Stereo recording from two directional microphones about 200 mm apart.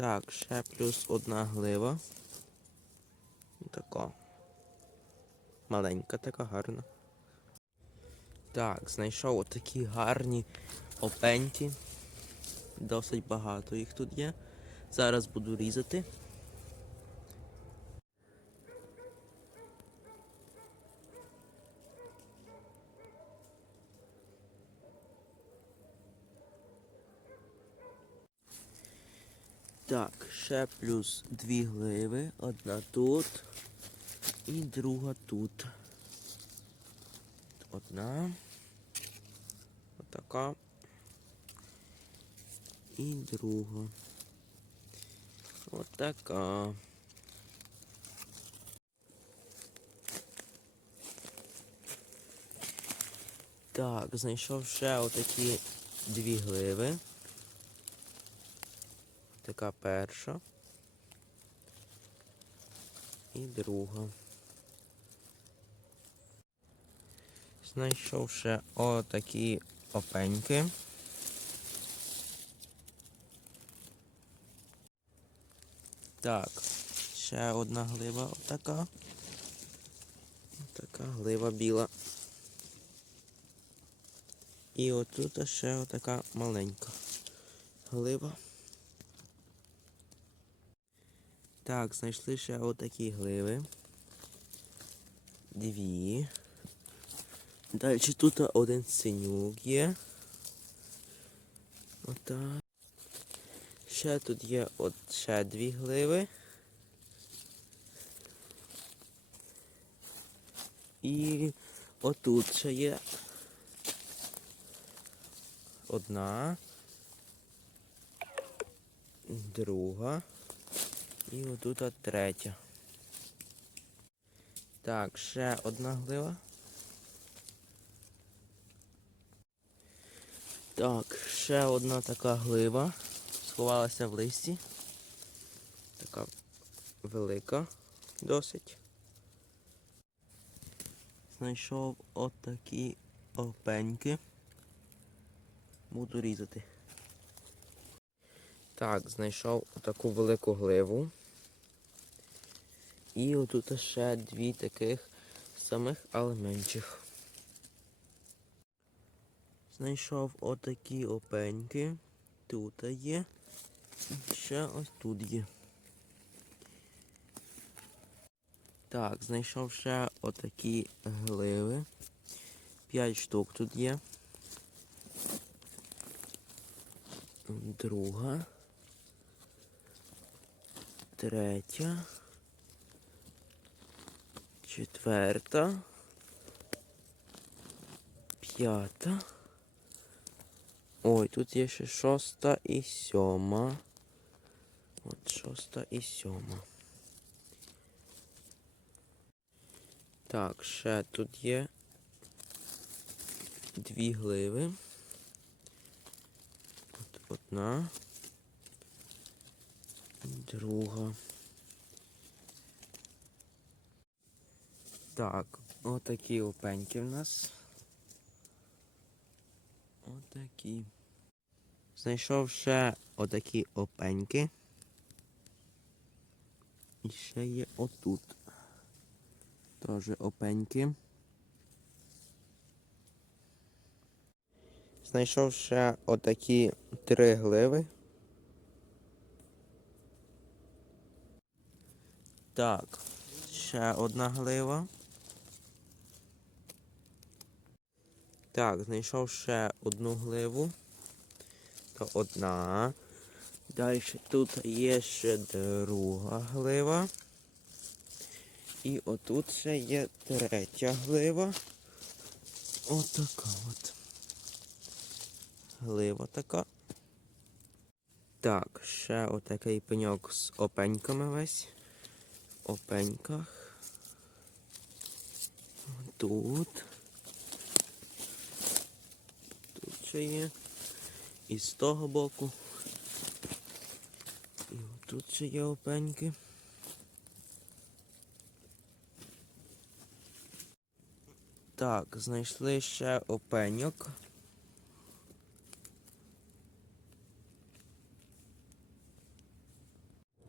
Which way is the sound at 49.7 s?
5° left (ahead or behind).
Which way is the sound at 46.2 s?
5° right (ahead or behind).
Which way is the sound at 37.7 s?
Centre (ahead or behind).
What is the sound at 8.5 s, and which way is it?
Speech, centre (ahead or behind).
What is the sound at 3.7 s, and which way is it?
Speech, 5° right (ahead or behind).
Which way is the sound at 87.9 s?
5° right (ahead or behind).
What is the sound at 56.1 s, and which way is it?
Speech, centre (ahead or behind).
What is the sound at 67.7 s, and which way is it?
Speech, centre (ahead or behind).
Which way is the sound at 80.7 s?
Centre (ahead or behind).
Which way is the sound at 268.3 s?
10° right (ahead or behind).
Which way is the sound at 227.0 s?
Centre (ahead or behind).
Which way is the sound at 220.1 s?
Centre (ahead or behind).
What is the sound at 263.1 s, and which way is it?
Speech, centre (ahead or behind).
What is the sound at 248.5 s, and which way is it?
Speech, centre (ahead or behind).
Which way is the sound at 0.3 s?
Centre (ahead or behind).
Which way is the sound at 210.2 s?
Centre (ahead or behind).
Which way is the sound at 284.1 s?
Centre (ahead or behind).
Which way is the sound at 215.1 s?
10° left (ahead or behind).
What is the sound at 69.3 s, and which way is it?
Speech, centre (ahead or behind).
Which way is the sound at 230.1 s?
15° left (ahead or behind).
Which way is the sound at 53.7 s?
Centre (ahead or behind).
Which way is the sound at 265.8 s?
Centre (ahead or behind).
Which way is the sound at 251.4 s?
Centre (ahead or behind).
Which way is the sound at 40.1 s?
5° right (ahead or behind).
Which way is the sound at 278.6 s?
5° right (ahead or behind).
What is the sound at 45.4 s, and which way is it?
Pig, 5° right (ahead or behind).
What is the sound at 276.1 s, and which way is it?
Speech, 5° right (ahead or behind).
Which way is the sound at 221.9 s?
Centre (ahead or behind).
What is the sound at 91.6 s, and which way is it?
Speech, centre (ahead or behind).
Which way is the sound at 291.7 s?
Centre (ahead or behind).